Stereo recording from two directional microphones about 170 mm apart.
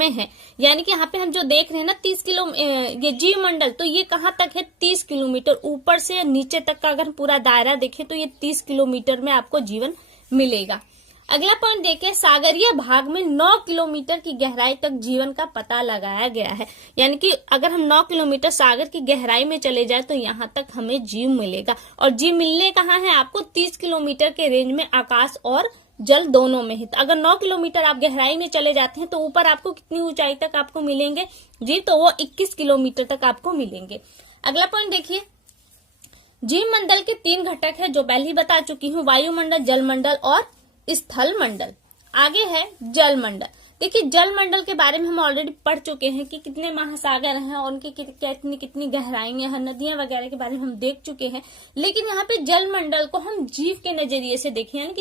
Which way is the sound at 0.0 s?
40° right (ahead or behind).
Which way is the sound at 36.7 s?
30° right (ahead or behind).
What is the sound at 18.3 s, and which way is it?
A woman's voice, 40° right (ahead or behind).